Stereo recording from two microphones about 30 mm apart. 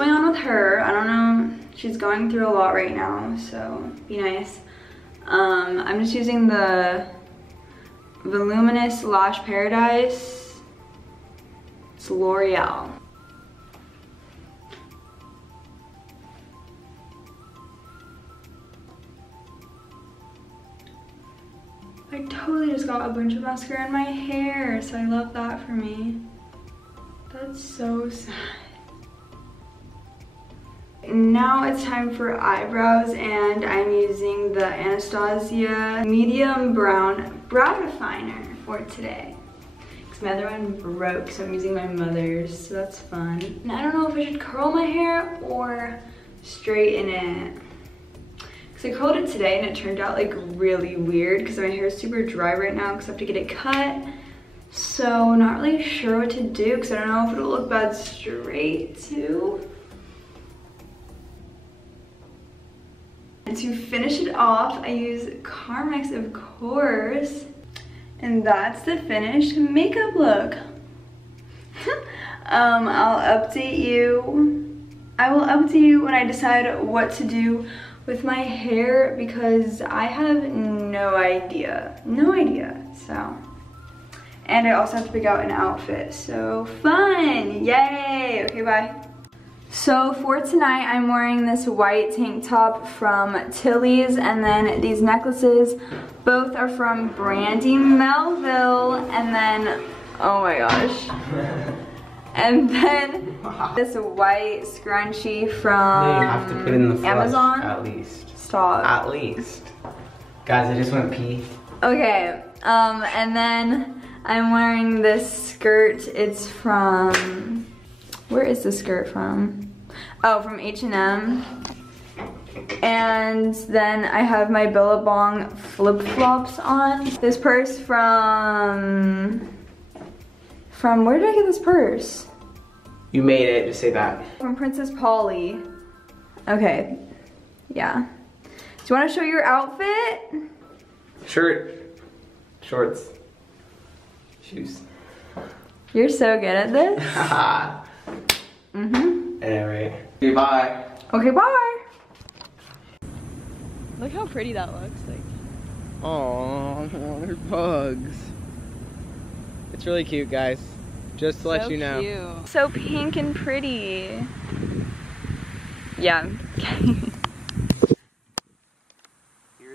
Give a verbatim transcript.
What's going on with her? I don't know. She's going through a lot right now, so be nice. Um, I'm just using the Voluminous Lash Paradise. It's L'Oreal. I totally just got a bunch of mascara in my hair, so I love that for me. That's so sad. Now it's time for eyebrows, and I'm using the Anastasia Medium Brown Brow Definer for today. Because my other one broke, so I'm using my mother's, so that's fun. And I don't know if I should curl my hair or straighten it. Because I curled it today and it turned out like really weird because my hair is super dry right now because I have to get it cut. So not really sure what to do because I don't know if it'll look bad straight too. And to finish it off, I use Carmex, of course. And that's the finished makeup look. um, I'll update you. I will update you when I decide what to do with my hair because I have no idea. No idea, so. And I also have to pick out an outfit, so fun, yay, okay, bye. So for tonight, I'm wearing this white tank top from Tilly's, and then these necklaces, both are from Brandy Melville, and then, oh my gosh. And then this white scrunchie from no, you have to put in the flush, Amazon. At least. Stop. At least. Guys, I just went pee. Okay, um, and then I'm wearing this skirt. It's from, where is the skirt from? Oh, from H and M. And then I have my Billabong flip-flops on. This purse from, from, where did I get this purse? You made it, just say that. From Princess Polly. Okay, yeah. Do you want to show your outfit? Shirt, shorts, shoes. You're so good at this. Mm-hmm. Anyway, okay, bye. Okay, bye. Look how pretty that looks. Like. Oh, they're bugs. It's really cute, guys. Just to so let you know. Cute. So pink and pretty. Yeah.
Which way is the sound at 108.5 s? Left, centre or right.
Centre.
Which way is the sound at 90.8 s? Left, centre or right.
Centre.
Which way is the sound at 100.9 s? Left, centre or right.
Left.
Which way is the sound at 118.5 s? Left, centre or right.
Centre.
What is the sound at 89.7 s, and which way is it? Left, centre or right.
A woman's voice, centre.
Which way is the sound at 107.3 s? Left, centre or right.
Centre.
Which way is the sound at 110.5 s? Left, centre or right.
Centre.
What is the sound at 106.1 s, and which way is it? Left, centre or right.
Music, centre.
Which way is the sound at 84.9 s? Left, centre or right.
Centre.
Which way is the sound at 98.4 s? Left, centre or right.
Centre.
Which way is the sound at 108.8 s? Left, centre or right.
Centre.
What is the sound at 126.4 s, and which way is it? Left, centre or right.
Speech, centre.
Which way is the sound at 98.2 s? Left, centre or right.
Centre.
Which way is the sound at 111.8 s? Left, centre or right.
Centre.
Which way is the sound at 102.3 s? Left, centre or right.
Centre.